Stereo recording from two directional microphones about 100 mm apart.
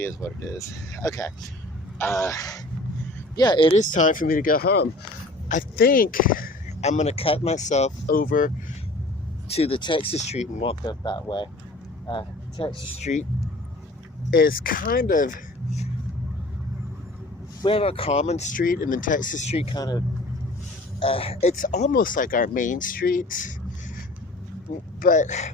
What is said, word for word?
Is what it is. Okay. Uh, yeah, it is time for me to go home. I think I'm going to cut myself over to the Texas Street and walk up that way. Uh, Texas Street is kind of, we have our common street, and then Texas Street kind of, uh, it's almost like our main street, but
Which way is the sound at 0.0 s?
30° left (ahead or behind).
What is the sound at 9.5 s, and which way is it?
Speech, 80° left.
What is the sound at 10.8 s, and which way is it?
Speech, 50° left (ahead or behind).